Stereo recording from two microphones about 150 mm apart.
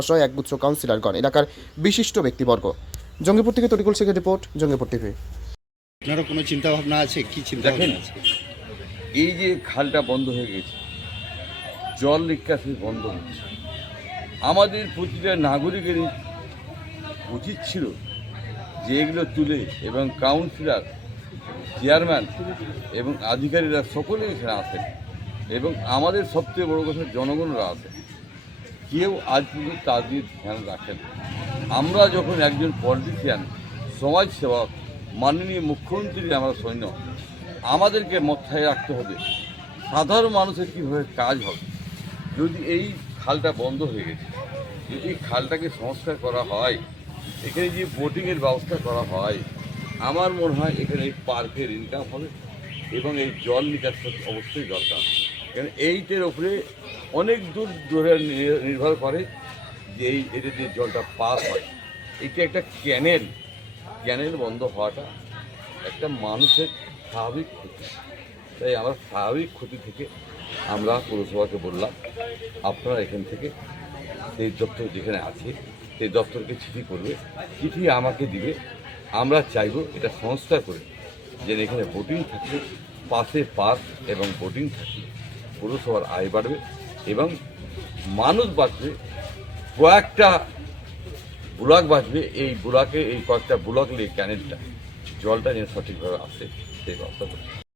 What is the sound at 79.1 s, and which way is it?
A man's voice, 40° right (ahead or behind).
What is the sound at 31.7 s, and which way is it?
A man's voice, 35° right (ahead or behind).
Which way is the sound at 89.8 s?
45° right (ahead or behind).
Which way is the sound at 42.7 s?
30° right (ahead or behind).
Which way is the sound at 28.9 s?
25° right (ahead or behind).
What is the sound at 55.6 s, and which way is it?
A man's voice, 40° right (ahead or behind).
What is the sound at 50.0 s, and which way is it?
A man's voice, 30° right (ahead or behind).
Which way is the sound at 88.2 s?
45° right (ahead or behind).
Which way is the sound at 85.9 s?
40° right (ahead or behind).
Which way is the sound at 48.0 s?
5° right (ahead or behind).